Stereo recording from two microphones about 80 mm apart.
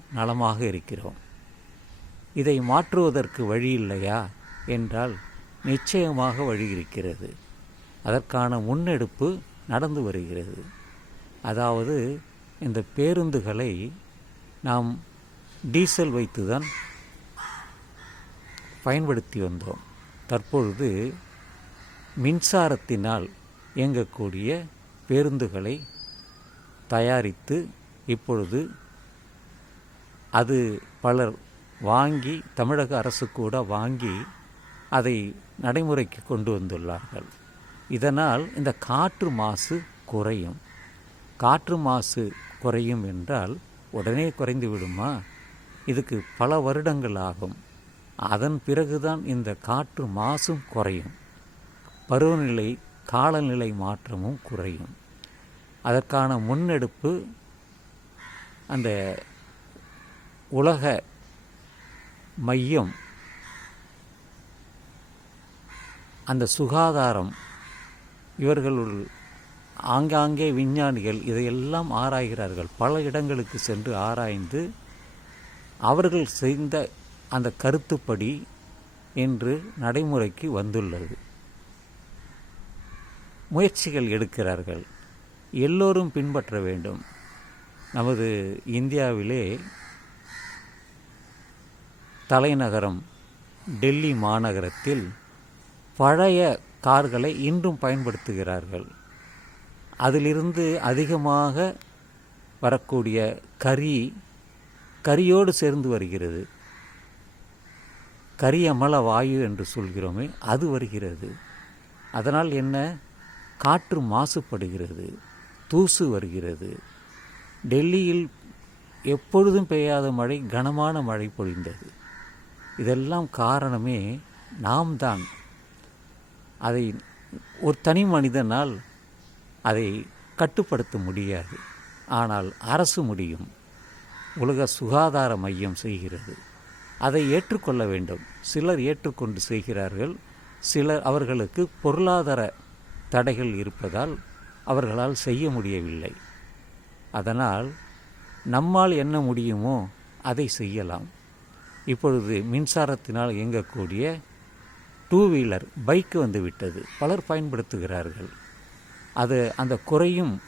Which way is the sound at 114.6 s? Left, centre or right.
Right.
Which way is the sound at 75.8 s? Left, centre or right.
Right.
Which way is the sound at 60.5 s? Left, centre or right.
Right.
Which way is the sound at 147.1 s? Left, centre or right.
Right.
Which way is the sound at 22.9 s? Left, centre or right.
Right.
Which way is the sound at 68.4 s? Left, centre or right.
Right.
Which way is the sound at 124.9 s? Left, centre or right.
Right.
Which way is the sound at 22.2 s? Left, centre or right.
Centre.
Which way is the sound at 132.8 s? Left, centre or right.
Centre.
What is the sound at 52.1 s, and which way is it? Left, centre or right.
Speech, right.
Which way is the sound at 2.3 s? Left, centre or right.
Right.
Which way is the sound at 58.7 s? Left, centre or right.
Right.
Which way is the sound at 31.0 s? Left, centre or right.
Right.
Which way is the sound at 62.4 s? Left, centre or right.
Right.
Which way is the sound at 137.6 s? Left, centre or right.
Right.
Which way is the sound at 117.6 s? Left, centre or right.
Right.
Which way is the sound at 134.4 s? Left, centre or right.
Right.